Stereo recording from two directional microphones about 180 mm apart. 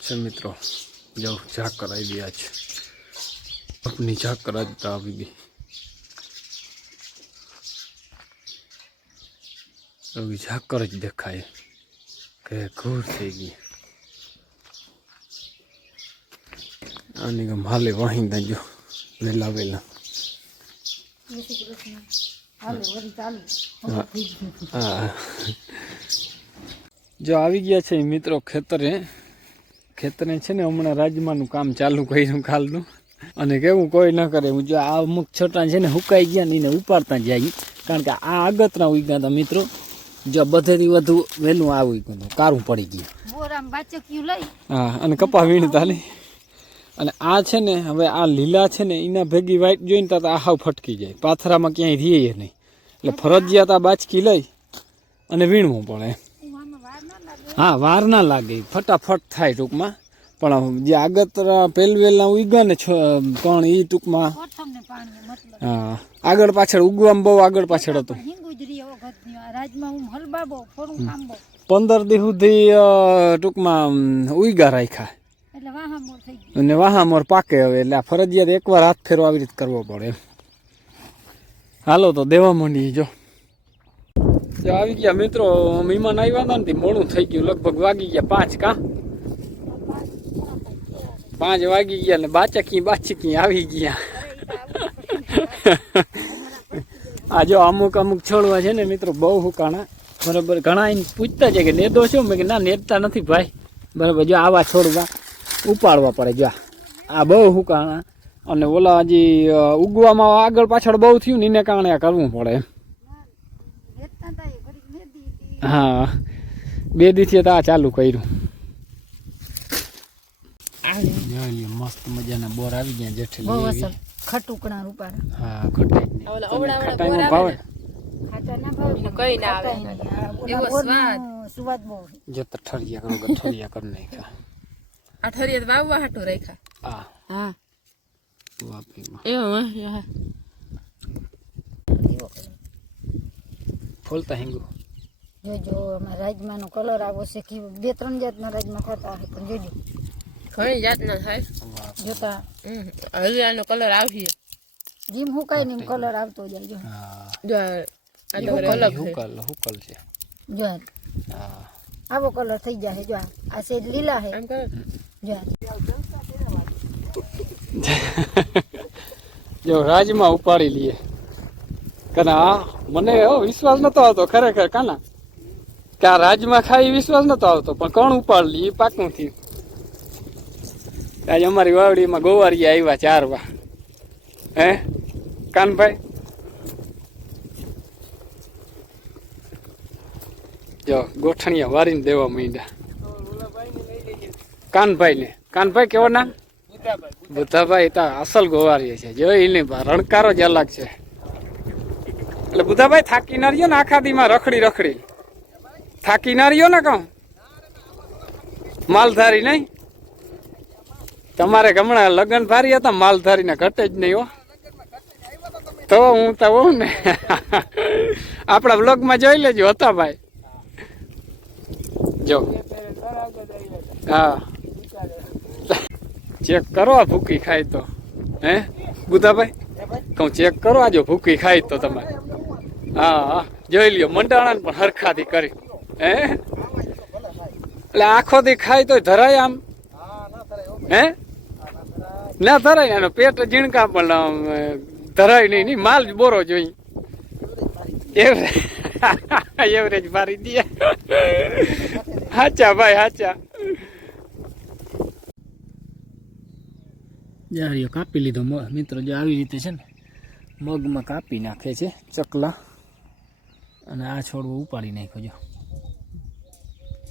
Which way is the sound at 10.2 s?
Centre (ahead or behind).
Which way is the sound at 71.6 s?
5° left (ahead or behind).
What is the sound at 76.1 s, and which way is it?
Speech, 10° right (ahead or behind).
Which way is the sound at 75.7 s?
5° left (ahead or behind).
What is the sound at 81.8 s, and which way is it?
Speech, 5° right (ahead or behind).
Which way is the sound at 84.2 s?
Centre (ahead or behind).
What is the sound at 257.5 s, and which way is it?
Speech, 10° right (ahead or behind).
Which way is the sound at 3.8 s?
Centre (ahead or behind).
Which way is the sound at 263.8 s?
10° right (ahead or behind).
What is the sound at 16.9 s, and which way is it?
Speech, 5° right (ahead or behind).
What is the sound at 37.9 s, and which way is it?
Speech, 20° right (ahead or behind).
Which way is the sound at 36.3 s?
20° right (ahead or behind).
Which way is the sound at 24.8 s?
5° right (ahead or behind).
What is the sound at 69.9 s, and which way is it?
Speech, centre (ahead or behind).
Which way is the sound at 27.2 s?
Centre (ahead or behind).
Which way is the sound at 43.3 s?
Centre (ahead or behind).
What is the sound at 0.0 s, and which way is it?
Speech, centre (ahead or behind).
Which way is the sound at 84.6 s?
5° right (ahead or behind).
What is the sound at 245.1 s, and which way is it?
Speech, 5° right (ahead or behind).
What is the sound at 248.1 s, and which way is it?
Speech, 5° right (ahead or behind).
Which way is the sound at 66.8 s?
10° right (ahead or behind).